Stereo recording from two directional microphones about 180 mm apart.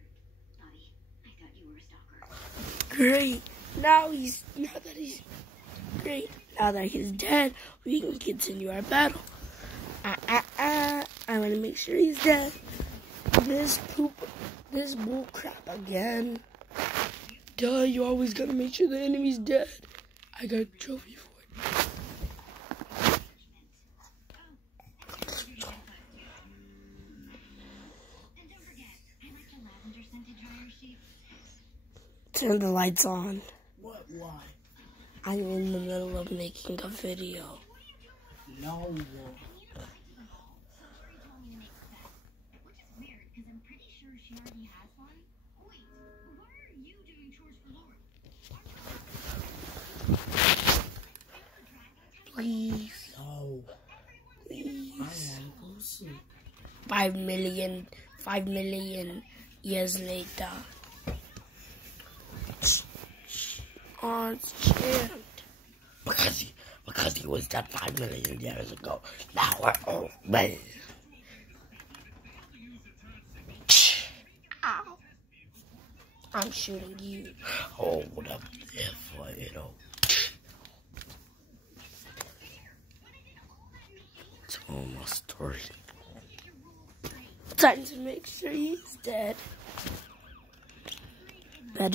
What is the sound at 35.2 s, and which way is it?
A woman's voice, 20° left (ahead or behind).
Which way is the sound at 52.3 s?
Centre (ahead or behind).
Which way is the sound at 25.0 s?
20° left (ahead or behind).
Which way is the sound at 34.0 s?
25° left (ahead or behind).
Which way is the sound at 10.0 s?
10° left (ahead or behind).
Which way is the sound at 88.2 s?
10° left (ahead or behind).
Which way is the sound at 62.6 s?
15° left (ahead or behind).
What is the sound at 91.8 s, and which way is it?
Speech, 15° right (ahead or behind).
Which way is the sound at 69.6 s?
5° left (ahead or behind).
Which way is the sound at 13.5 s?
15° left (ahead or behind).